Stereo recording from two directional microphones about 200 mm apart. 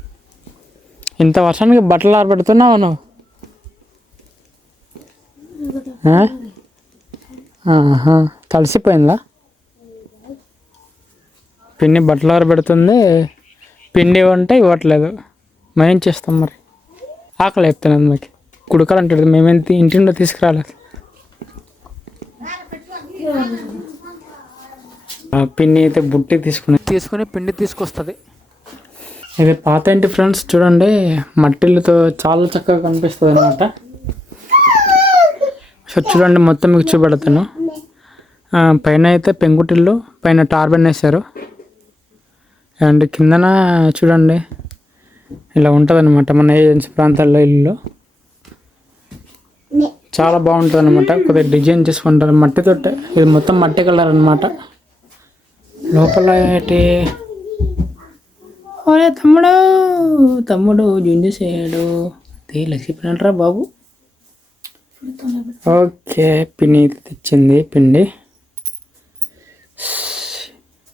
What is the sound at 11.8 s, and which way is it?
Speech, centre (ahead or behind).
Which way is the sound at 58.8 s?
Centre (ahead or behind).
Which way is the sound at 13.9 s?
Centre (ahead or behind).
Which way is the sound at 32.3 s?
25° right (ahead or behind).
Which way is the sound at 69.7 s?
10° right (ahead or behind).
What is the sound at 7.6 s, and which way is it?
Speech, 25° right (ahead or behind).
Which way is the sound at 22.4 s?
40° right (ahead or behind).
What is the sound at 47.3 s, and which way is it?
Speech, 15° right (ahead or behind).